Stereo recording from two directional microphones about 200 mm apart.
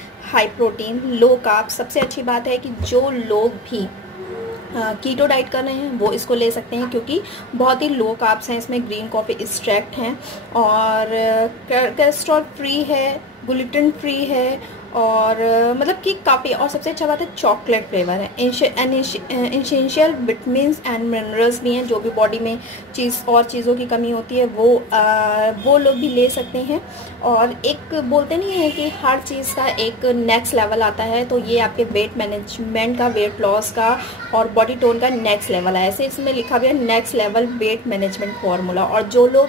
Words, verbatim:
High protein, low carb. सबसे अच्छी बात है कि जो लोग भी कीटो डाइट कर रहे हैं वो इसको ले सकते हैं, क्योंकि बहुत ही लो कार्ब्स हैं इसमें, ग्रीन कॉफ़ी एक्सट्रैक्ट हैं और कोलेस्ट्रॉल फ्री है, ग्लूटेन फ्री है और मतलब कि काफ़ी, और सबसे अच्छा बात है चॉकलेट फ्लेवर है। एसेंशियल विटामिन्स एंड मिनरल्स भी हैं, जो भी बॉडी में चीज़ और चीज़ों की कमी होती है वो आ, वो लोग भी ले सकते हैं। और एक बोलते नहीं है कि हर चीज़ का एक नेक्स्ट लेवल आता है, तो ये आपके वेट मैनेजमेंट का, वेट लॉस का और बॉडी टोन का नेक्स्ट लेवल है। ऐसे इसमें लिखा हुआ है next level weight management formula. और जो लोग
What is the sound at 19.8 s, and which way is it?
A woman's voice, 35° left (ahead or behind).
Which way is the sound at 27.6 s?
30° left (ahead or behind).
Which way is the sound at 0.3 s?
35° left (ahead or behind).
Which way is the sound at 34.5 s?
30° left (ahead or behind).